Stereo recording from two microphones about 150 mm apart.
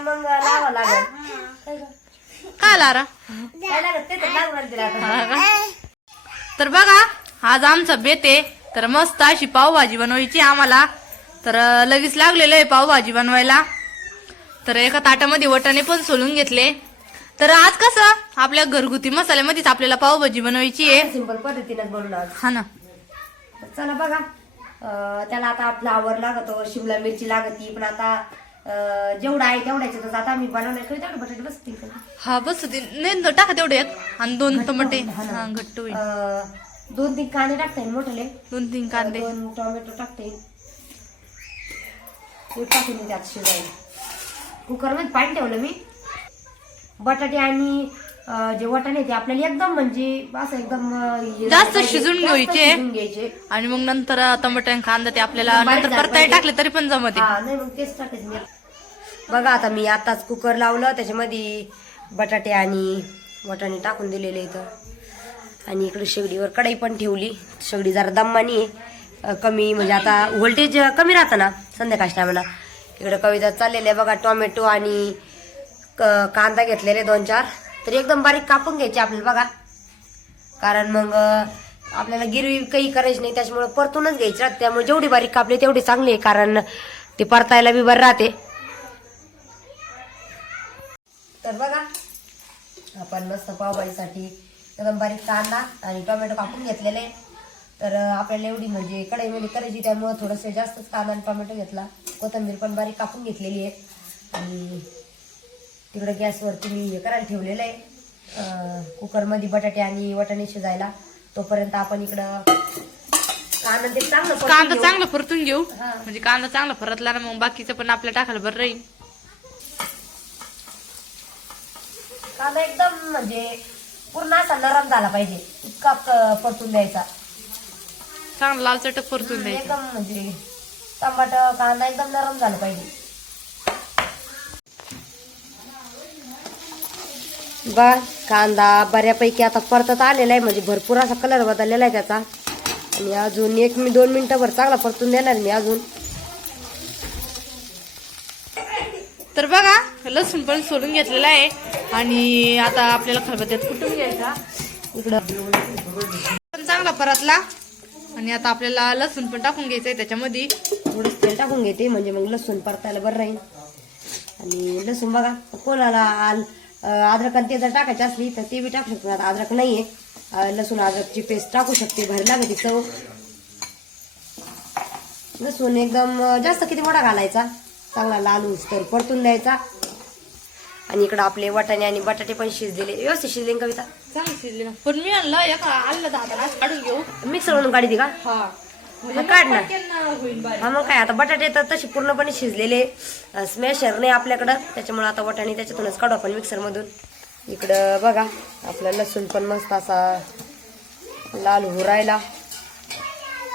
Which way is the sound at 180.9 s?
5° right (ahead or behind).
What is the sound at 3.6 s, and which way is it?
A child's voice, 45° right (ahead or behind).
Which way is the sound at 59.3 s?
Centre (ahead or behind).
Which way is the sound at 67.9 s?
5° left (ahead or behind).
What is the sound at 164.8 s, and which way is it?
Speech, 65° left (ahead or behind).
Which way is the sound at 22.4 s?
15° right (ahead or behind).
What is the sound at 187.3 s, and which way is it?
A woman's voice, 5° right (ahead or behind).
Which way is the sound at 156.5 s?
5° right (ahead or behind).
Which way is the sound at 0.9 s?
45° right (ahead or behind).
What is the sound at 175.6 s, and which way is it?
Speech, 65° left (ahead or behind).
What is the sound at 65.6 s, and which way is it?
Speech, 10° right (ahead or behind).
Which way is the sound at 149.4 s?
5° right (ahead or behind).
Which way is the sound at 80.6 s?
5° left (ahead or behind).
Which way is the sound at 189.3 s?
5° right (ahead or behind).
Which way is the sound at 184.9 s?
40° right (ahead or behind).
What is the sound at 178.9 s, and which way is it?
Speech, 60° left (ahead or behind).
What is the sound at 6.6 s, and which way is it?
Speech, 5° right (ahead or behind).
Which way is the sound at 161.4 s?
55° left (ahead or behind).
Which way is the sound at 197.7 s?
5° right (ahead or behind).